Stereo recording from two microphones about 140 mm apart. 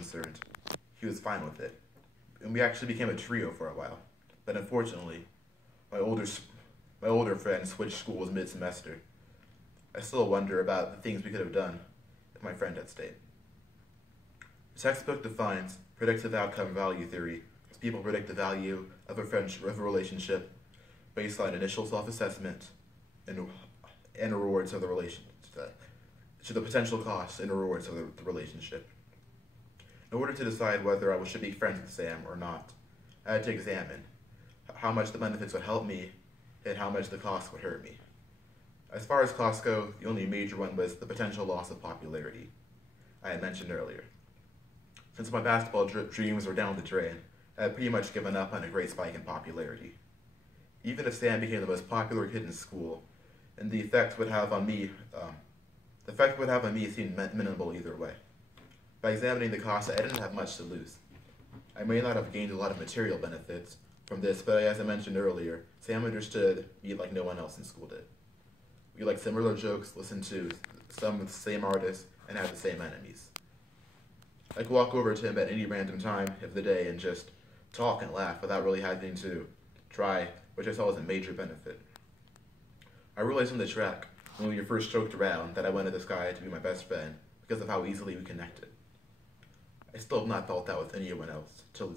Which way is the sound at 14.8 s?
Centre (ahead or behind).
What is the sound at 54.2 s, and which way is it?
Speech, centre (ahead or behind).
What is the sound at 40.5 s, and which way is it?
Speech, 5° right (ahead or behind).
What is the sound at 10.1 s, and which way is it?
Speech, centre (ahead or behind).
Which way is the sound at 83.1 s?
Centre (ahead or behind).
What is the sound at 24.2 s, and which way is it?
Speech, centre (ahead or behind).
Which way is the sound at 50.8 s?
5° right (ahead or behind).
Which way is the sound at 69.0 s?
Centre (ahead or behind).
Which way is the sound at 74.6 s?
Centre (ahead or behind).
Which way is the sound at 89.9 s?
5° right (ahead or behind).